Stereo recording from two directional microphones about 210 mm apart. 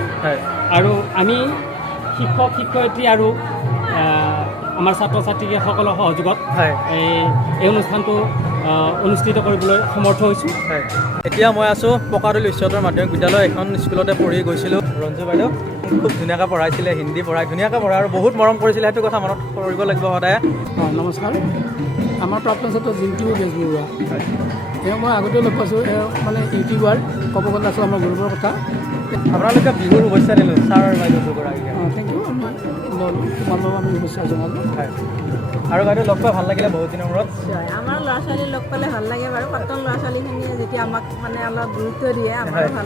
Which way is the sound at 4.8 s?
30° left (ahead or behind).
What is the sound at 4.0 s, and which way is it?
Music, 25° left (ahead or behind).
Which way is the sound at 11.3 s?
Centre (ahead or behind).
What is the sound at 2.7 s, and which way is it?
Speech, 30° left (ahead or behind).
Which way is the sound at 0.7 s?
30° left (ahead or behind).